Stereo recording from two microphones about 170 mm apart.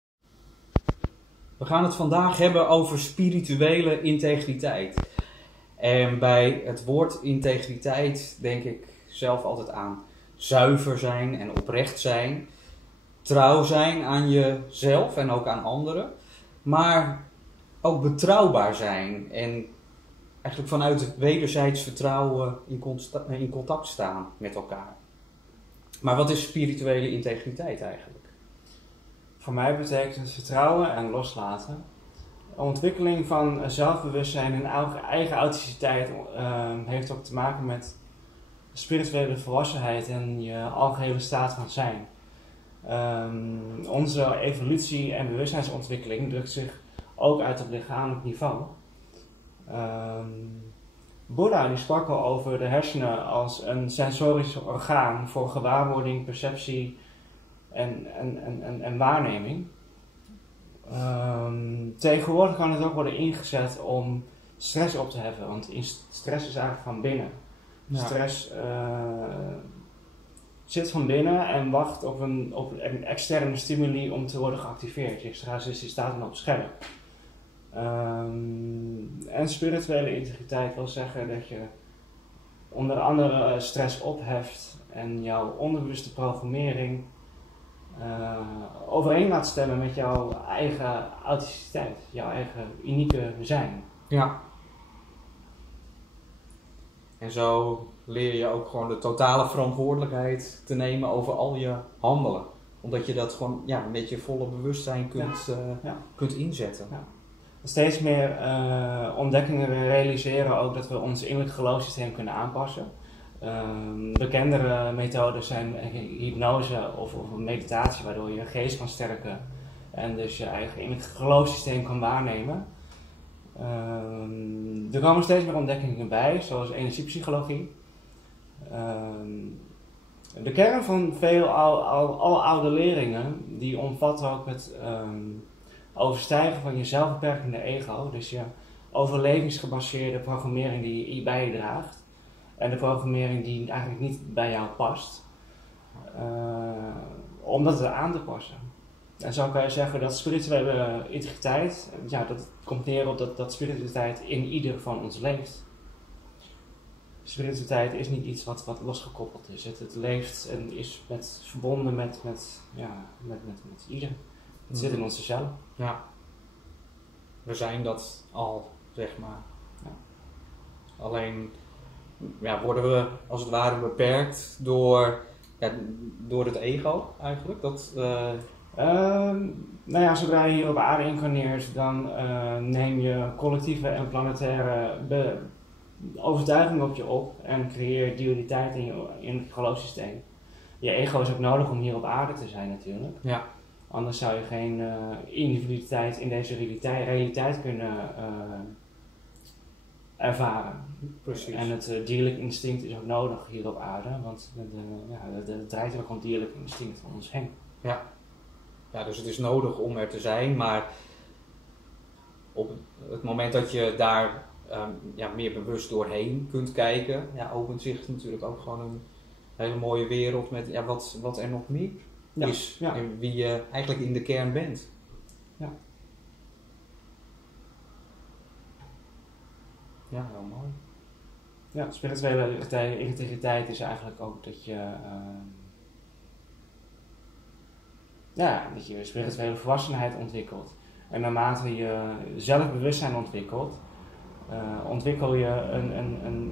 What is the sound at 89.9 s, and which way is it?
Speech, 15° left (ahead or behind).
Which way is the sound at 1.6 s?
10° right (ahead or behind).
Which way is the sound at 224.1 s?
10° right (ahead or behind).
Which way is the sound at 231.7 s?
15° left (ahead or behind).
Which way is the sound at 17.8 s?
10° right (ahead or behind).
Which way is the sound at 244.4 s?
15° left (ahead or behind).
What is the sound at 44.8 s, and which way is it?
Speech, 15° left (ahead or behind).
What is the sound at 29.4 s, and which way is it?
Speech, 15° left (ahead or behind).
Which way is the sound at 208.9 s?
5° right (ahead or behind).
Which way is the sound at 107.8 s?
15° left (ahead or behind).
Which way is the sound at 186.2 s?
15° left (ahead or behind).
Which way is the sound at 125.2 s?
15° left (ahead or behind).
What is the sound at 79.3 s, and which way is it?
Speech, 15° left (ahead or behind).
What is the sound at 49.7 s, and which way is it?
Speech, 20° left (ahead or behind).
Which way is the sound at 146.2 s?
20° left (ahead or behind).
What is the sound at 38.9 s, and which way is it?
Speech, 15° left (ahead or behind).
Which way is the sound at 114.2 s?
15° left (ahead or behind).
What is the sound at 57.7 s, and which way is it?
Speech, 15° left (ahead or behind).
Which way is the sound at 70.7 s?
15° left (ahead or behind).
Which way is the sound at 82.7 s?
15° left (ahead or behind).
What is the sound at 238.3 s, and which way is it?
Speech, 15° left (ahead or behind).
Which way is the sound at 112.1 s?
10° left (ahead or behind).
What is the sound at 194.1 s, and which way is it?
Speech, 15° left (ahead or behind).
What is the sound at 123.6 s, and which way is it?
A man's voice, 15° left (ahead or behind).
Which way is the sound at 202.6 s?
10° left (ahead or behind).